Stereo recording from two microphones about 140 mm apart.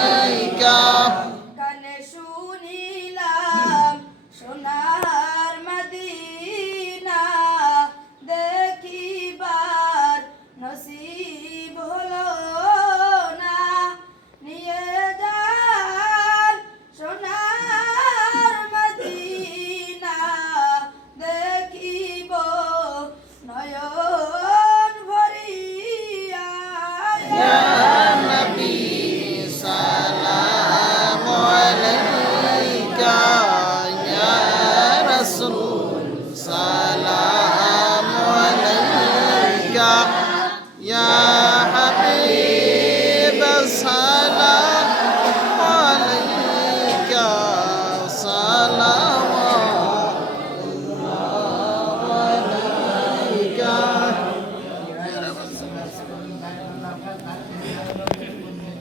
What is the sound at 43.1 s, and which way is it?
Music, centre (ahead or behind).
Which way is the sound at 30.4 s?
30° left (ahead or behind).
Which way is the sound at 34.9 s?
Centre (ahead or behind).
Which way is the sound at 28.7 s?
35° left (ahead or behind).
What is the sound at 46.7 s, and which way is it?
Music, centre (ahead or behind).